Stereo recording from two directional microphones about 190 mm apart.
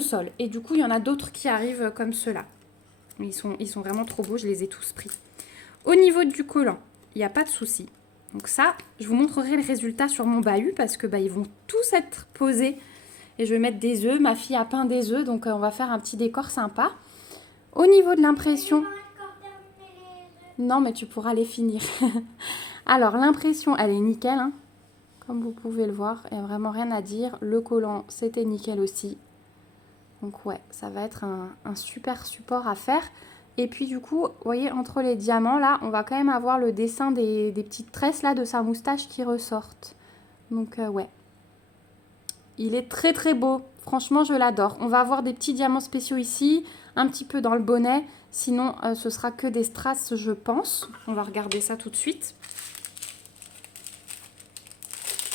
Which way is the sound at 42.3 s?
20° left (ahead or behind).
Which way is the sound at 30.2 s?
20° left (ahead or behind).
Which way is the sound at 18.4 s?
20° left (ahead or behind).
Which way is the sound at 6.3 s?
65° left (ahead or behind).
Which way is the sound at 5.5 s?
60° left (ahead or behind).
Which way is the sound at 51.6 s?
50° left (ahead or behind).